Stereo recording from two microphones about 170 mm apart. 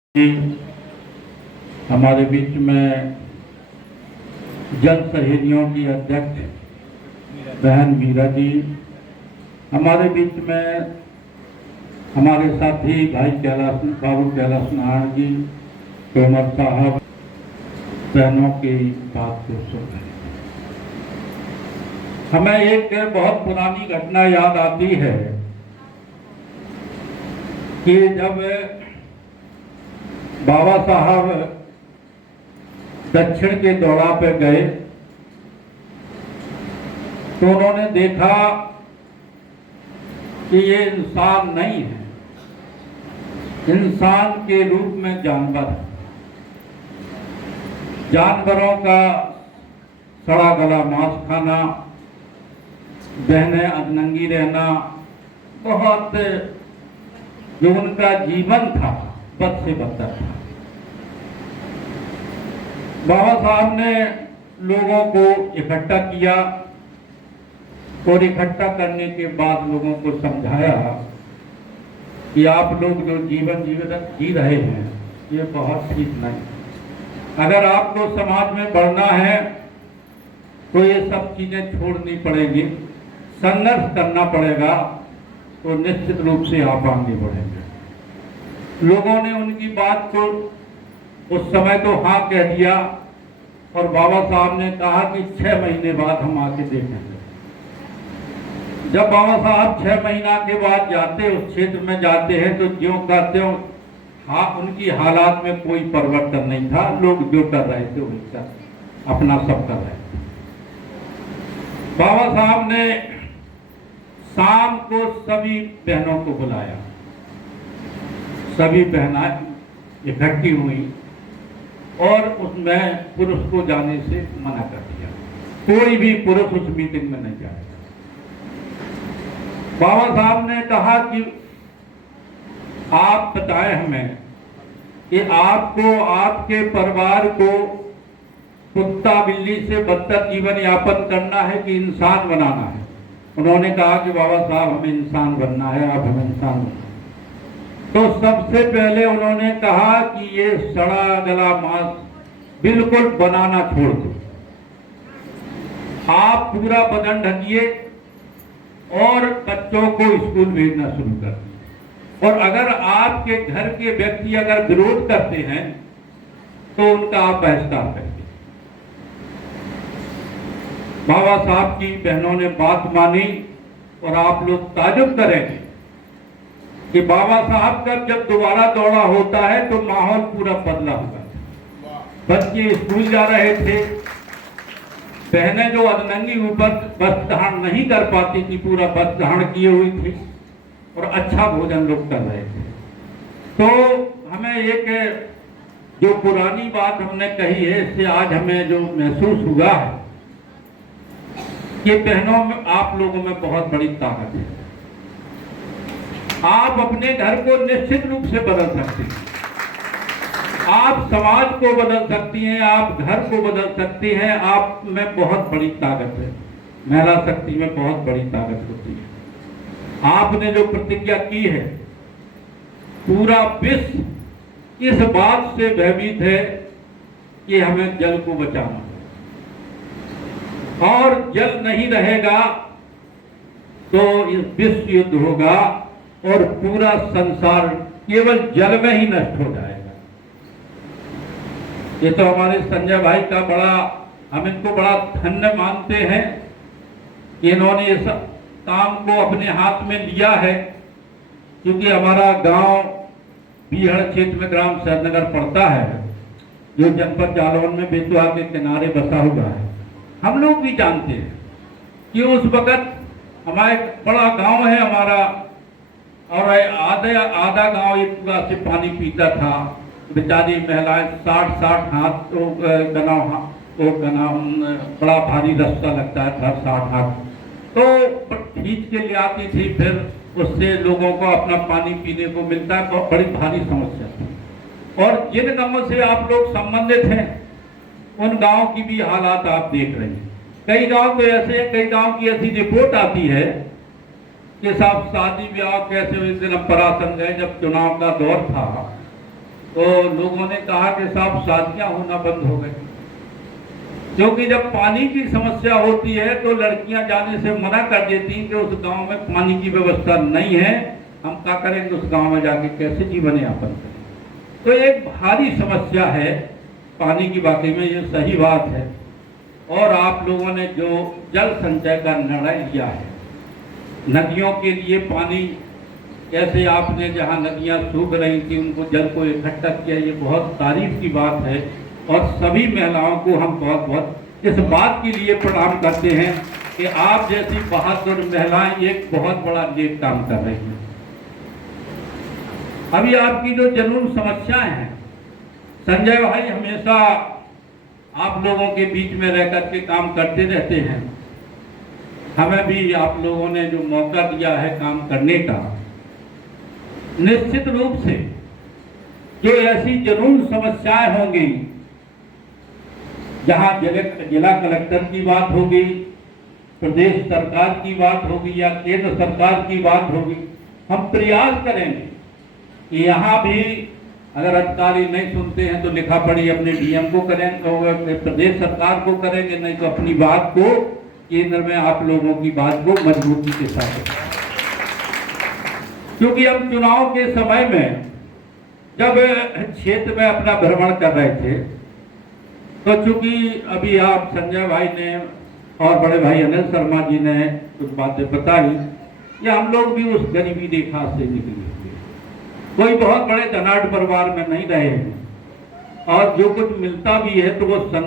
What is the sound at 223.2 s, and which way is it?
Speech, 80° left.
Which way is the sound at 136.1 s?
75° left (ahead or behind).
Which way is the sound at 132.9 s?
75° left (ahead or behind).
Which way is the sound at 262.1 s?
90° left.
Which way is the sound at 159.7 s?
75° left (ahead or behind).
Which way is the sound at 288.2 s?
85° left.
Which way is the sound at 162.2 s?
85° left.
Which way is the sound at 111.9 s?
75° left (ahead or behind).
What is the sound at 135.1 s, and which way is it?
Speech, 75° left (ahead or behind).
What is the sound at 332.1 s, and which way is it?
A man's voice, 90° left.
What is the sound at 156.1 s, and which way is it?
Speech, 85° left.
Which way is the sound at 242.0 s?
80° left.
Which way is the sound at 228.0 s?
80° left.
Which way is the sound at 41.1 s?
80° left.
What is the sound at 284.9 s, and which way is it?
A man's voice, 90° left.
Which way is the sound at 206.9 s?
80° left.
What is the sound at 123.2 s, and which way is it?
A man's voice, 85° left.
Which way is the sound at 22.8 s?
85° left.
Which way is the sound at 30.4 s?
75° left (ahead or behind).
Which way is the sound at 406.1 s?
80° left.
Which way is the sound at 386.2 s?
90° left.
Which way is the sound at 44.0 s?
75° left (ahead or behind).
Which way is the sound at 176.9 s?
85° left.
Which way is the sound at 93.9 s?
85° left.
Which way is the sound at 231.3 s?
75° left (ahead or behind).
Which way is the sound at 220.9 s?
90° left.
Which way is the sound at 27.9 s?
75° left (ahead or behind).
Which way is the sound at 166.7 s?
85° left.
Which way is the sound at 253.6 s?
90° left.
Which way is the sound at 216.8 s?
75° left (ahead or behind).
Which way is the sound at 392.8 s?
90° left.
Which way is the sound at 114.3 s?
75° left (ahead or behind).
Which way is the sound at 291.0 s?
90° left.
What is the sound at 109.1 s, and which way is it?
A man's voice, 80° left.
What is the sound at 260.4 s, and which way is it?
A man's voice, 90° left.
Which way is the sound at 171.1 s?
80° left.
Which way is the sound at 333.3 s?
80° left.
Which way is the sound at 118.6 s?
85° left.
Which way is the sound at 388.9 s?
90° left.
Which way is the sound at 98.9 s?
80° left.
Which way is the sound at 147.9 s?
85° left.